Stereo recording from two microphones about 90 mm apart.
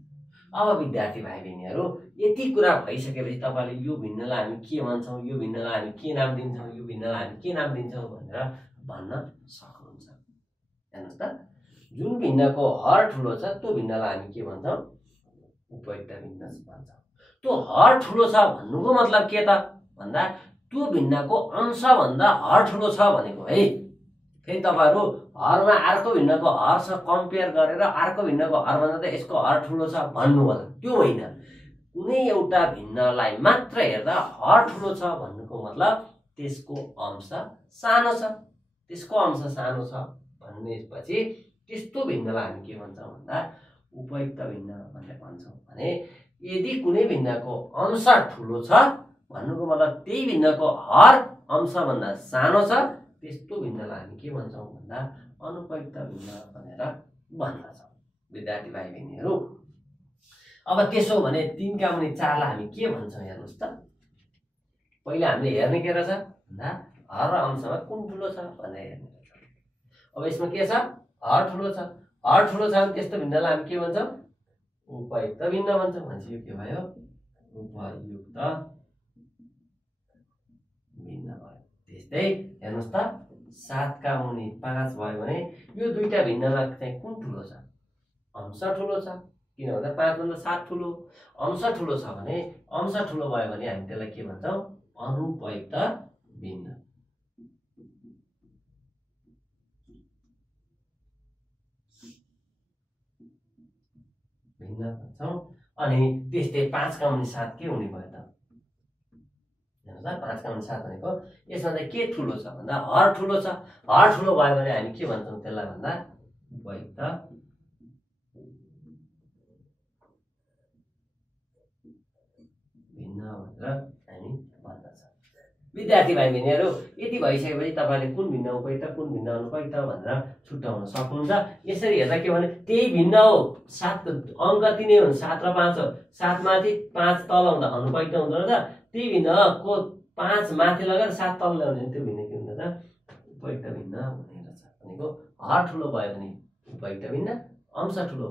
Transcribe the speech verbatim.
अब विद्यार्थी भाइ बहिनीहरु यति कुरा भइसकेपछि तपाईले यो भिन्नलाई हामी के भन्छौं, यो भिन्नलाई हामी के नाम दिन्छौं, यो भिन्नलाई हामी के नाम दिन्छौं भनेर भन्न सक्नुहुन्छ। हेर्नुस् त, जुन भिन्नको हर ठुलो छ त्यो भिन्नलाई हामी के भन्छौं, उपयुक्त भिन्न भन्छौं। त्यो हर ठुलो छ भन्नुको मतलब के त भन्दा त्यो भिन्नको अंश भन्दा हर ठुलो छ भनेको है। फेरि तपाईहरु हरमा अर्को भिन्नको हरसँग कम्पेयर गरेर अर्को भिन्नको हर भन्दा त यसको हर ठुलो छ भन्नु होला, त्यो होइन। कुनै एउटा भिन्नलाई मात्र हेर्दा हर ठुलो छ भन्नुको मतलब त्यसको अंश सानो छ, त्यसको अंश सानो छ भन्नेपछि त्यस्तो भिन्नलाई हामी के भन्छौं भन्दा उपयुक्त भिन्न भनेर भन्छौं। भने यदि कुनै भिन्नको अंश ठुलो छ भन्नुको मतलब त्यही भिन्नको हर अंश भन्दा सानो छ, त्यस्तो भिन्नलाई हामी के भन्छौं भन्दा अनुपयुक्त भिन्न भनेर भन्दछौं। विद्यार्थी भाइ बहिनीहरु, अब त्यसो भने तीन का मुनि चार लाई हामी के भन्छौं हेर्नुस् त। पहिला हामीले हेर्ने के रहेछ भन्दा हर र अंशमा कुन ठुलो छ भनेर हेर्ने रहेछ। अब यसमा के छ, हर ठुलो छ। हर ठुलो छ भने त्यस्तो भिन्नलाई हामी के भन्छौं, उपयुक्त भिन्न भन्छौं। भनेपछि यो के भयो, उपयुक्त भिन्न भयो। त्यस्तै हेर्नुस् त, सात का मुनि पाँच भयो भने यो दुईटा भिन्नमा चाहिँ कुन ठुलो छ, अंश ठुलो छ। किन भन्दा पाँच भन्दा सात ठुलो, अंश ठुलो छ भने अंश ठुलो भयो भने हामी त्यसलाई के भन्छौं, अनुपयुक्त भिन्न। भिन्न भन्छौं। अनि त्यस्तै पाँच का मुनि सात के हुने भयो त, पाँच का मुनि सात भनेको यसमा चाहिँ के ठुलो छ भन्दा हर ठुलो छ। हर ठुलो भयो भने हामी के भन्छौं त्यसलाई भन्दा उपयुक्त भिन्न भनेर हामी भन्दछौं। विद्यार्थी भाइ बहिनीहरु, यति भइसकेपछि तपाईले कुन भिन्न उपयुक्त कुन भिन्न अनुपयुक्त भनेर छुट्याउन सक्नुहुन्छ। यसरी हेर्दा के भने त्यही भिन्न हो, सात अंक तिनै हुन्, सात र पाँच हो। सात माथि पाँच तल हुँदा अनुपयुक्त हुँदो रहेछ, त्यही भिन्नको पाँच माथि लगेर सात तल ल्याउने त्यो भिन्न के हुन्छ त, उपयुक्त भिन्न हुने रहेछ। भनेको हर ठुलो भयो भने उपयुक्त भिन्न, अंश ठुलो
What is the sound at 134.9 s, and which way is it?
Speech, 5° right (ahead or behind).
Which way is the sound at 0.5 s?
Centre (ahead or behind).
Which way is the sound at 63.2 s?
15° left (ahead or behind).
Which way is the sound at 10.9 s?
5° left (ahead or behind).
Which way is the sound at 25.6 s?
5° right (ahead or behind).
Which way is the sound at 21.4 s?
Centre (ahead or behind).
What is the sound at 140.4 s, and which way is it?
A man's voice, 15° left (ahead or behind).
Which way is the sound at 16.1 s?
5° left (ahead or behind).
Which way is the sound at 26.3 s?
5° left (ahead or behind).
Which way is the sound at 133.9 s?
5° left (ahead or behind).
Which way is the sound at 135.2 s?
15° left (ahead or behind).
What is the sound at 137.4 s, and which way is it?
Speech, 15° left (ahead or behind).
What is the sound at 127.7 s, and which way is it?
Speech, 5° left (ahead or behind).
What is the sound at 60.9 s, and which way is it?
Speech, 5° left (ahead or behind).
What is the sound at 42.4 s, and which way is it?
Speech, centre (ahead or behind).